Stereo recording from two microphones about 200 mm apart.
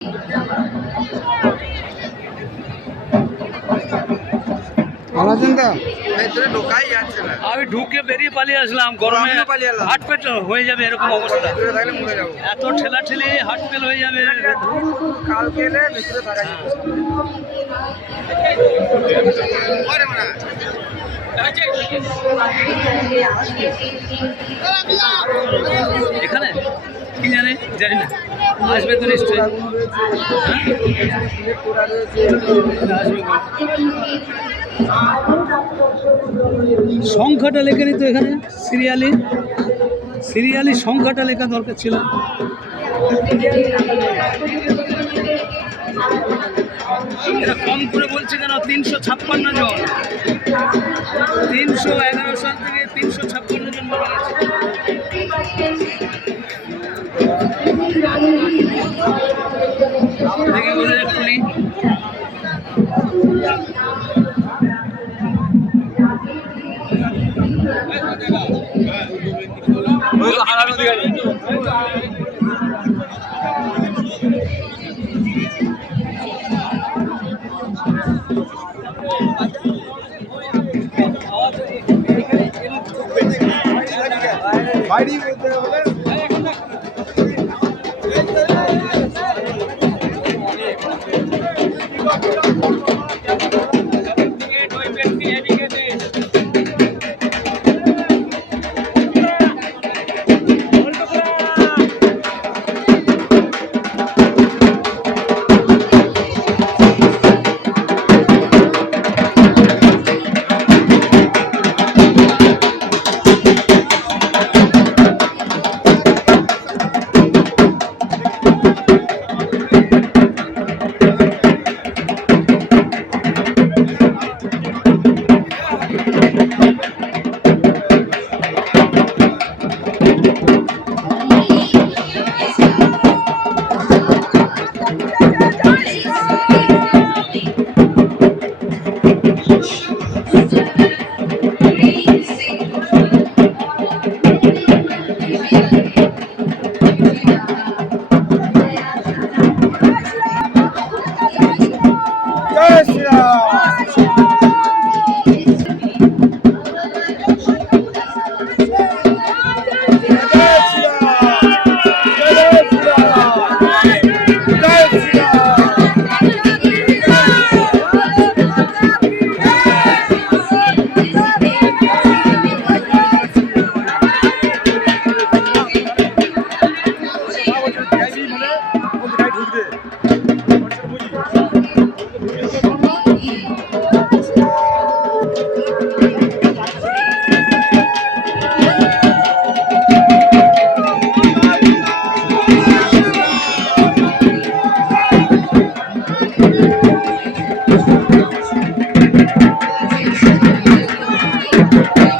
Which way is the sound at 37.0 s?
5° left (ahead or behind).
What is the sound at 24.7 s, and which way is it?
Speech, 35° right (ahead or behind).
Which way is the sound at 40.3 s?
10° right (ahead or behind).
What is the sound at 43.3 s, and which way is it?
Speech, 70° right (ahead or behind).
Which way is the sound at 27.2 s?
Centre (ahead or behind).